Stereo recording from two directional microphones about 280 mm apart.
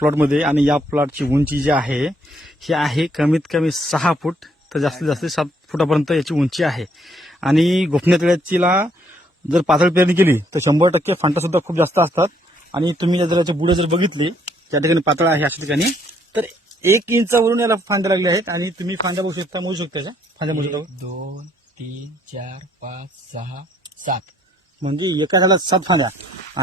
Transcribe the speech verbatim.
प्लॉटमध्ये आणि या प्लॉटची उंची जी आहे ही आहे कमीत कमी सहा फूट तर जास्तीत जास्त सात फुटापर्यंत याची उंची आहे. आणि गोपनीय तळ्याचीला जर पातळ पेरणी केली तर शंभर टक्के फांटा सुद्धा खूप जास्त असतात. आणि तुम्ही जर याची बुडे जर बघितली त्या ठिकाणी पातळ आहे अशा ठिकाणी तर एक इंचावरून याला फांद्या लागले आहेत. आणि तुम्ही फांद्या बघू शकता, मोजू शकता फांद्या मोजू शकता. दोन तीन चार पाच सहा सात म्हणजे एका झाडात सात फांद्या.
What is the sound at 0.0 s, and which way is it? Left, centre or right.
A man's voice, centre.